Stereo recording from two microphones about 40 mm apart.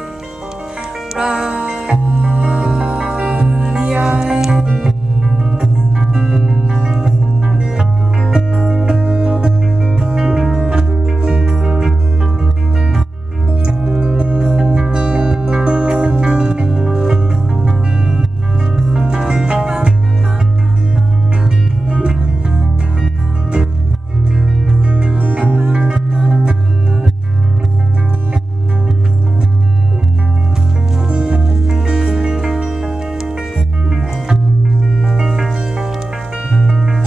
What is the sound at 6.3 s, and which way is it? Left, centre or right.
Music, centre.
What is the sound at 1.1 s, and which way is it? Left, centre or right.
Music, centre.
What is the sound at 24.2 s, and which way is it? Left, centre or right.
Music, right.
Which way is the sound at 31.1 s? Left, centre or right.
Right.